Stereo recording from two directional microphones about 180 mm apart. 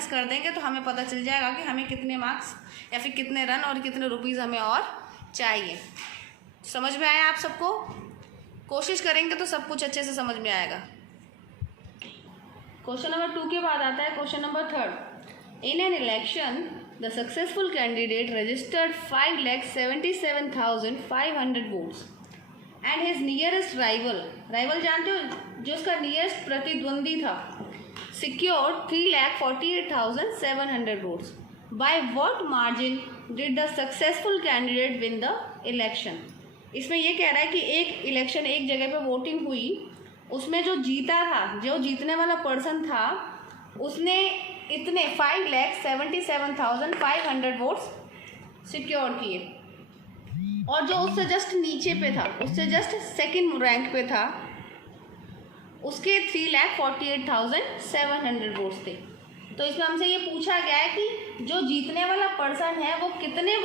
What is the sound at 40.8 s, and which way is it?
A woman's voice, 50° left (ahead or behind).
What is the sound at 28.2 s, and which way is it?
A woman's voice, 50° left (ahead or behind).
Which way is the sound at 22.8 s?
55° left (ahead or behind).